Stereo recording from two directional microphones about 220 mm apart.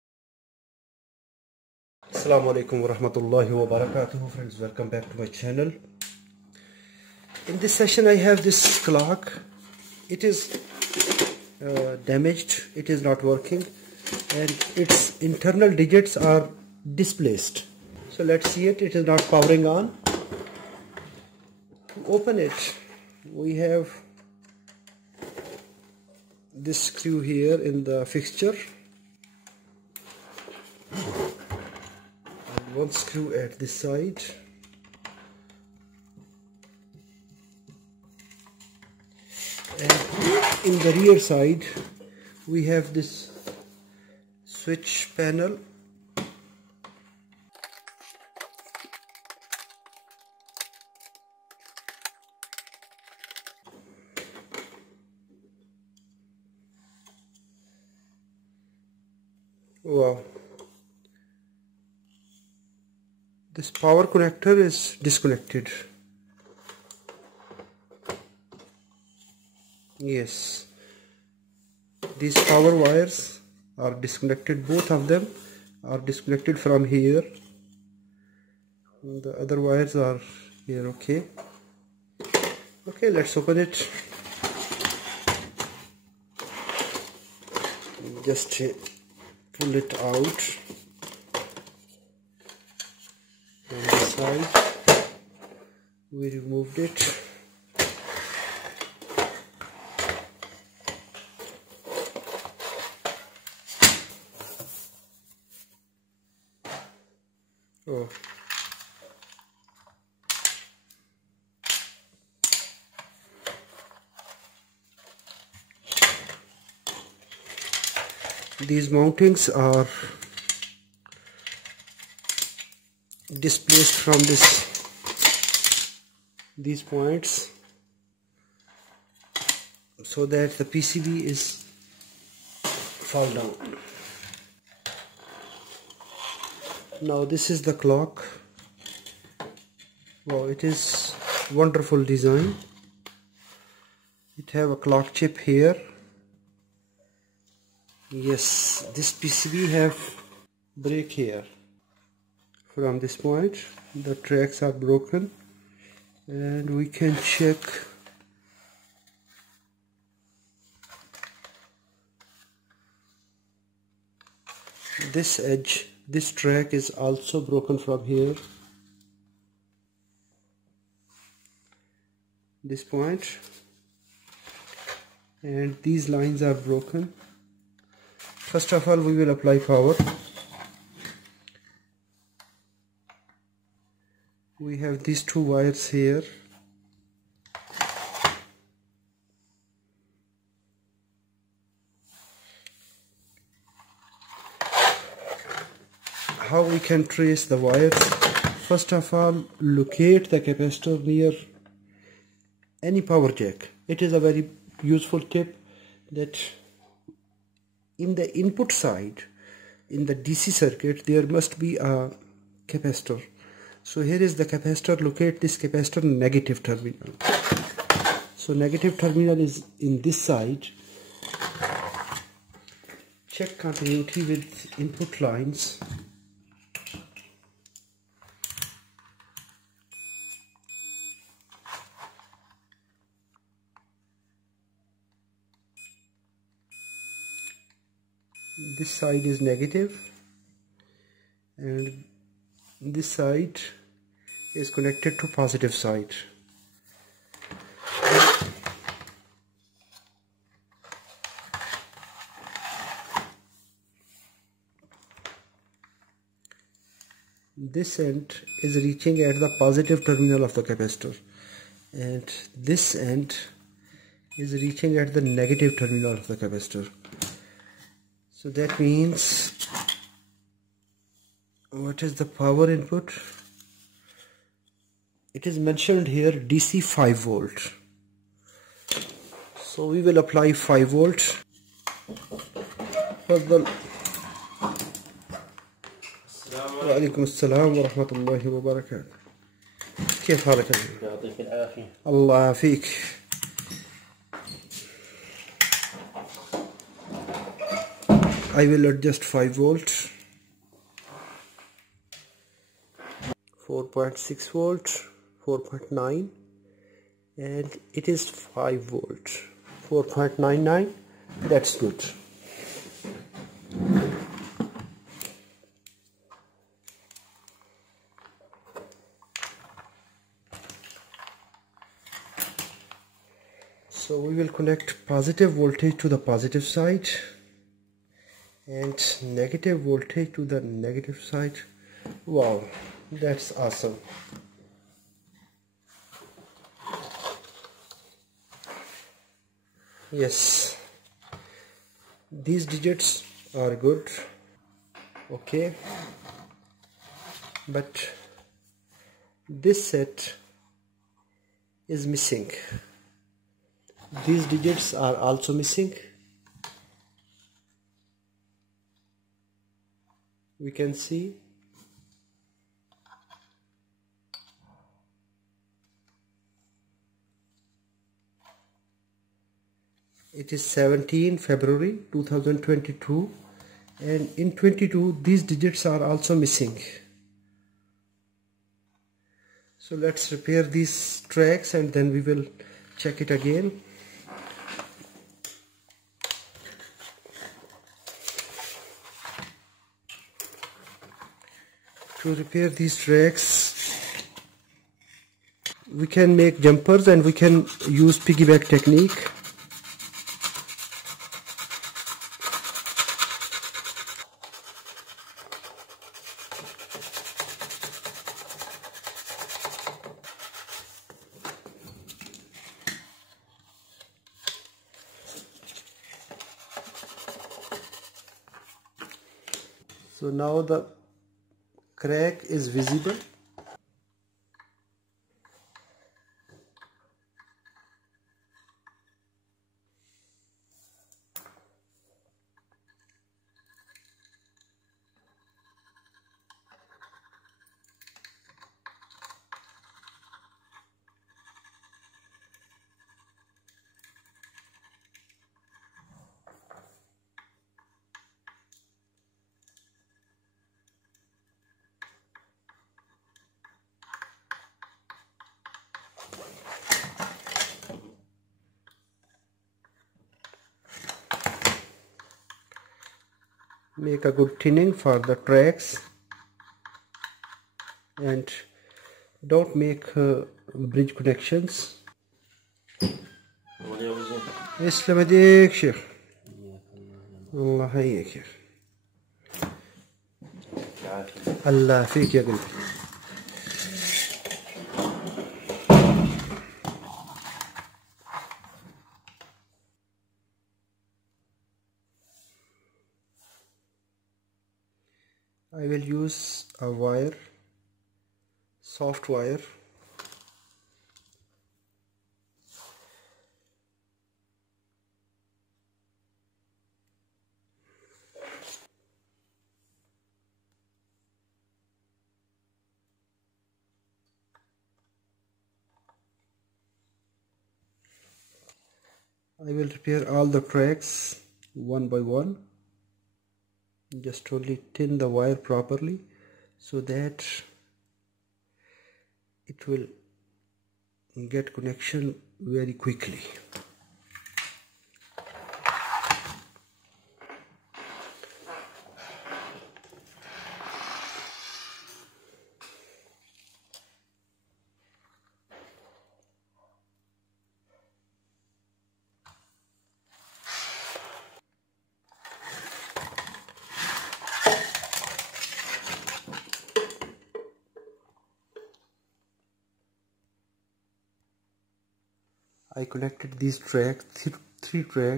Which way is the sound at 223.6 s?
45° right (ahead or behind).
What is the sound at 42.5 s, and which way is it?
Speech, 50° right (ahead or behind).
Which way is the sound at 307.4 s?
10° right (ahead or behind).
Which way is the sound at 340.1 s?
50° right (ahead or behind).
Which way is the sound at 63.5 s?
50° right (ahead or behind).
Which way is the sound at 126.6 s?
40° right (ahead or behind).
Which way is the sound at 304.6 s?
10° right (ahead or behind).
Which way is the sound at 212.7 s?
45° right (ahead or behind).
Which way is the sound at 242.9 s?
55° right (ahead or behind).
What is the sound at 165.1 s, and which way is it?
Speech, 45° right (ahead or behind).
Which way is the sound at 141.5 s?
50° right (ahead or behind).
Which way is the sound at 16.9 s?
40° right (ahead or behind).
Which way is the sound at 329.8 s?
55° right (ahead or behind).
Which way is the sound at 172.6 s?
45° right (ahead or behind).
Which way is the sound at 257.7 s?
55° right (ahead or behind).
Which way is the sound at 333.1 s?
50° right (ahead or behind).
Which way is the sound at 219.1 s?
25° right (ahead or behind).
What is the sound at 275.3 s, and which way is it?
Speech, 35° right (ahead or behind).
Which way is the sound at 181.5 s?
50° right (ahead or behind).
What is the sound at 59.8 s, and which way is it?
Speech, 55° right (ahead or behind).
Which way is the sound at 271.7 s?
55° right (ahead or behind).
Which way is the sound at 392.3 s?
50° right (ahead or behind).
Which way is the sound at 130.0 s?
50° right (ahead or behind).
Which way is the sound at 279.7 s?
45° right (ahead or behind).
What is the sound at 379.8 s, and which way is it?
Speech, 50° right (ahead or behind).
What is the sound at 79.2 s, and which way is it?
Speech, 50° right (ahead or behind).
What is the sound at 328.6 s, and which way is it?
Speech, 50° right (ahead or behind).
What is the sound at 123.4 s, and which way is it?
Speech, 50° right (ahead or behind).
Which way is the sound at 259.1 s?
55° right (ahead or behind).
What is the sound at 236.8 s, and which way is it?
Smoke detector, 55° right (ahead or behind).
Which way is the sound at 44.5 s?
55° right (ahead or behind).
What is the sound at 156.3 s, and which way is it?
Speech, 50° right (ahead or behind).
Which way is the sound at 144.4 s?
50° right (ahead or behind).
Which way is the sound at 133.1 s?
45° right (ahead or behind).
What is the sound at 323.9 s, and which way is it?
Speech, 55° right (ahead or behind).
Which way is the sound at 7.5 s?
50° right (ahead or behind).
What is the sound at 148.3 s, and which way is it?
Speech, 45° right (ahead or behind).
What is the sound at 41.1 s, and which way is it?
Speech, 35° right (ahead or behind).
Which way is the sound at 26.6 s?
45° right (ahead or behind).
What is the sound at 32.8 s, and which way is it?
Speech, 50° right (ahead or behind).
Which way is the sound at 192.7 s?
50° right (ahead or behind).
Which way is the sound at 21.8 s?
50° right (ahead or behind).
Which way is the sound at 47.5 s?
Centre (ahead or behind).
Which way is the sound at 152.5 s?
40° right (ahead or behind).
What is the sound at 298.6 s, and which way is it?
Speech, 50° right (ahead or behind).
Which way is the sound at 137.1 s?
40° right (ahead or behind).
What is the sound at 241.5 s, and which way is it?
Speech, 50° right (ahead or behind).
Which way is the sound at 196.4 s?
50° right (ahead or behind).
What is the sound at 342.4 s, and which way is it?
Speech, 50° right (ahead or behind).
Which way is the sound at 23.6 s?
45° right (ahead or behind).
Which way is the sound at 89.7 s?
35° right (ahead or behind).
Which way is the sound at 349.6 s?
45° right (ahead or behind).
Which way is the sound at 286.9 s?
50° right (ahead or behind).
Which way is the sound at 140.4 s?
50° right (ahead or behind).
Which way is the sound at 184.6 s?
50° right (ahead or behind).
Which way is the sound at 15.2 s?
45° right (ahead or behind).